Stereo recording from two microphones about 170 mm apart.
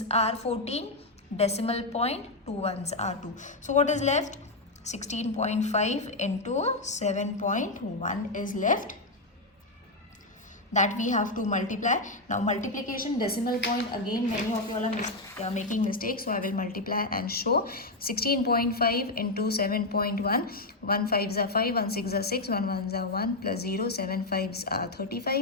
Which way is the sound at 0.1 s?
40° left (ahead or behind).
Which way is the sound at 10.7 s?
45° left (ahead or behind).